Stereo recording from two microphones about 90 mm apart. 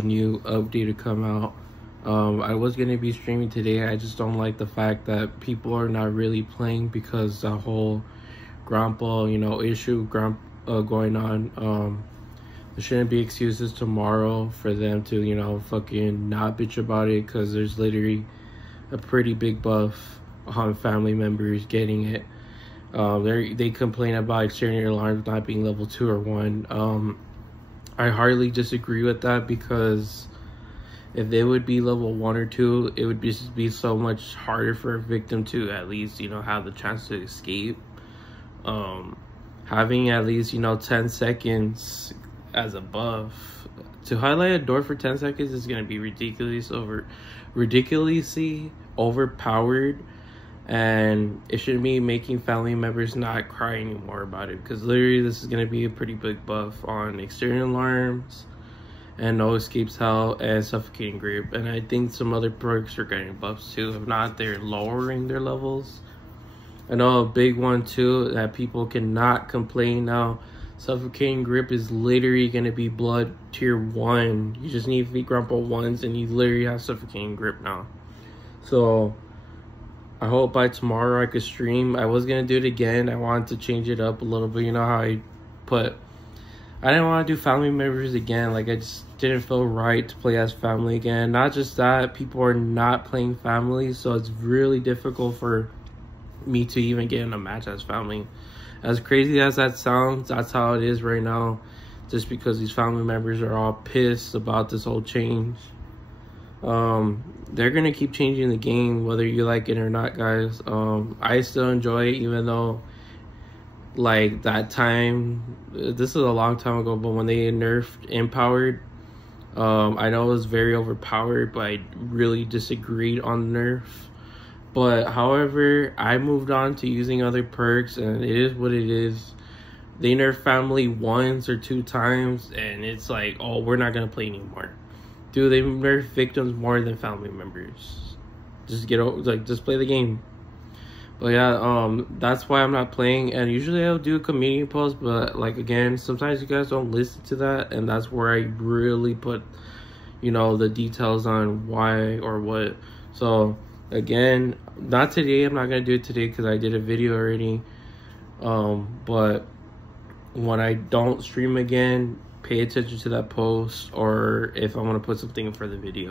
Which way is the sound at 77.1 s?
15° left (ahead or behind).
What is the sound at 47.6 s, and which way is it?
Speech, centre (ahead or behind).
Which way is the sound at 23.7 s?
Centre (ahead or behind).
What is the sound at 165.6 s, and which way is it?
Speech, 5° left (ahead or behind).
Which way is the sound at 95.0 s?
5° right (ahead or behind).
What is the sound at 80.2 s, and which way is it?
Speech, 15° left (ahead or behind).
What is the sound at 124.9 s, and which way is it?
Speech, 5° left (ahead or behind).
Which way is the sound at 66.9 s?
5° left (ahead or behind).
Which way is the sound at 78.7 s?
15° left (ahead or behind).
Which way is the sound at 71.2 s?
Centre (ahead or behind).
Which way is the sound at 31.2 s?
5° left (ahead or behind).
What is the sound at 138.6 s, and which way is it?
Speech, centre (ahead or behind).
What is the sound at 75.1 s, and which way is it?
Speech, centre (ahead or behind).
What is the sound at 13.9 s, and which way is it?
Speech, 5° left (ahead or behind).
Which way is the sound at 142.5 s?
Centre (ahead or behind).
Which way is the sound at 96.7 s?
Centre (ahead or behind).